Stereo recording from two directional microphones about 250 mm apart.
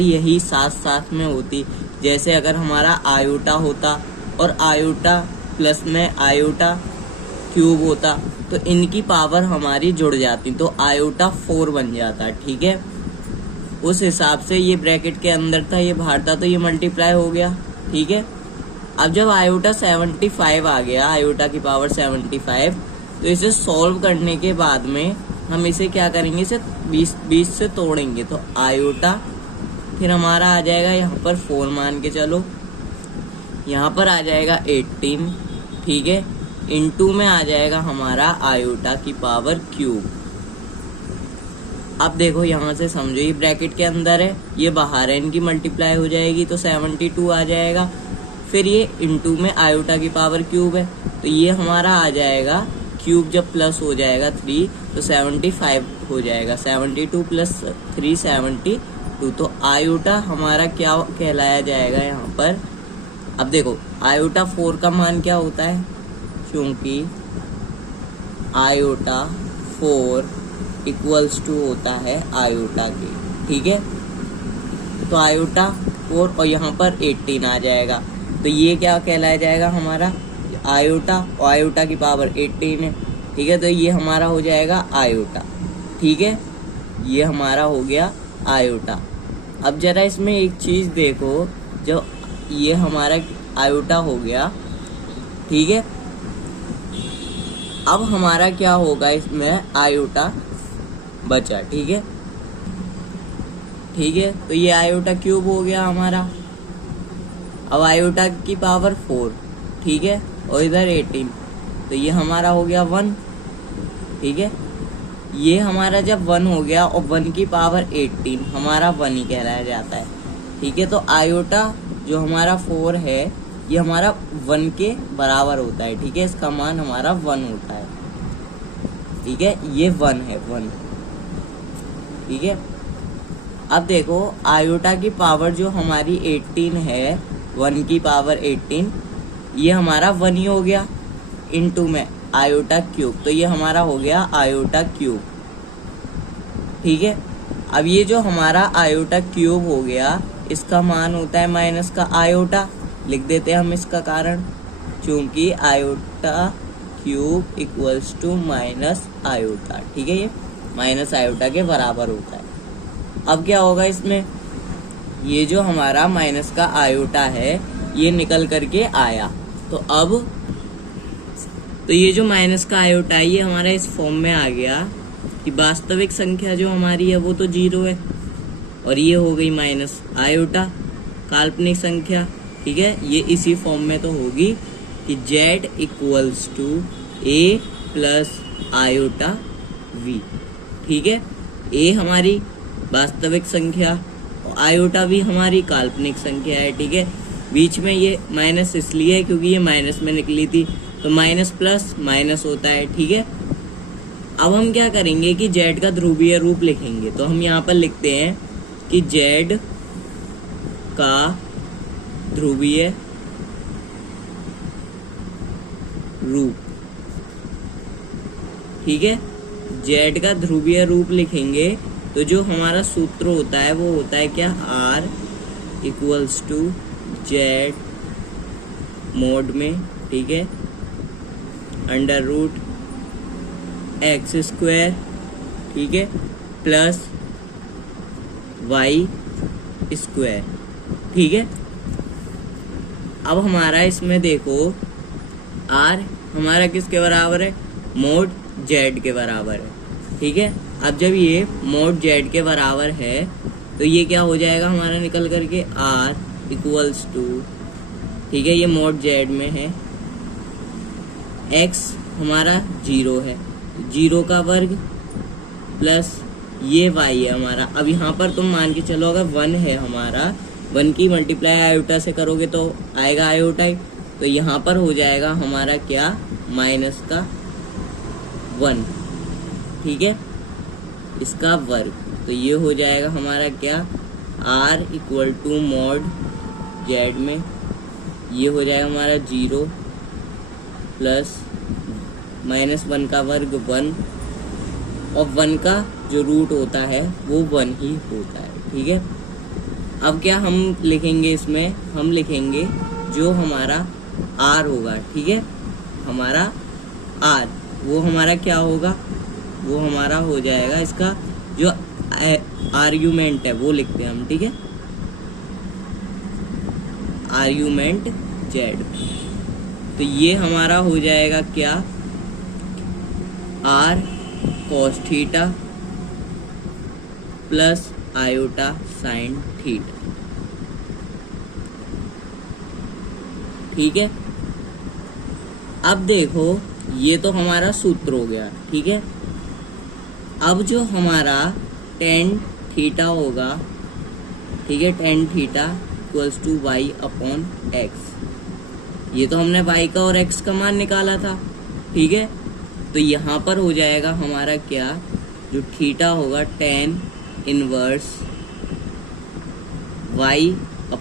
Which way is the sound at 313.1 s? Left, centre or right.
Left.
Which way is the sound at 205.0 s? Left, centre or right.
Left.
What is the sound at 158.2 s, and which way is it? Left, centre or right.
Speech, left.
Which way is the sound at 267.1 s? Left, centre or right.
Left.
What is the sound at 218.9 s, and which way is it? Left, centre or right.
Speech, left.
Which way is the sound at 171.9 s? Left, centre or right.
Left.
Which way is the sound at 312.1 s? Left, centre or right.
Left.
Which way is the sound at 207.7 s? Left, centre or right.
Left.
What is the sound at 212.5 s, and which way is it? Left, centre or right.
Speech, left.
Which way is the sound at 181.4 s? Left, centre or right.
Left.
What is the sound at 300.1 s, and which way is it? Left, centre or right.
Speech, left.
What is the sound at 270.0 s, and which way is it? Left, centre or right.
Speech, left.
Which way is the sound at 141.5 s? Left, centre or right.
Left.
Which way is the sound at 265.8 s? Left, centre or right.
Left.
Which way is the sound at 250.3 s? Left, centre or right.
Centre.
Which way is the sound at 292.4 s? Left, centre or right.
Left.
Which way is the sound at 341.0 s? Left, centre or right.
Left.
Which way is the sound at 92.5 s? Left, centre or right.
Left.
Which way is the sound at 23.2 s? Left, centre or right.
Left.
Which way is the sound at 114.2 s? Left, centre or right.
Left.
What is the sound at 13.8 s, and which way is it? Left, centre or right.
Speech, left.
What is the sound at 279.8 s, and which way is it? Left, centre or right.
Speech, left.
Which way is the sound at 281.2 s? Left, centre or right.
Left.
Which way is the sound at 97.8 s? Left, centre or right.
Left.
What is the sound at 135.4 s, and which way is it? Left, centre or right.
Speech, left.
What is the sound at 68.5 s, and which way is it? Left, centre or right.
Speech, left.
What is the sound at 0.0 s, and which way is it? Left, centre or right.
Speech, left.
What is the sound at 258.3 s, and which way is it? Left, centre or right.
Speech, left.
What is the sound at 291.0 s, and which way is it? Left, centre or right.
Speech, left.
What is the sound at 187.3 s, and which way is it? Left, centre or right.
Speech, left.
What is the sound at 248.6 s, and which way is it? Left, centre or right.
Speech, left.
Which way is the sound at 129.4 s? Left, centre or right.
Left.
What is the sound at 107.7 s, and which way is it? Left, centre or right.
Speech, left.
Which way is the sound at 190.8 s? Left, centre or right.
Left.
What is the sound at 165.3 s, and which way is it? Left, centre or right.
Speech, left.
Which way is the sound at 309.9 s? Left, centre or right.
Left.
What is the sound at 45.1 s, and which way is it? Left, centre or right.
Speech, left.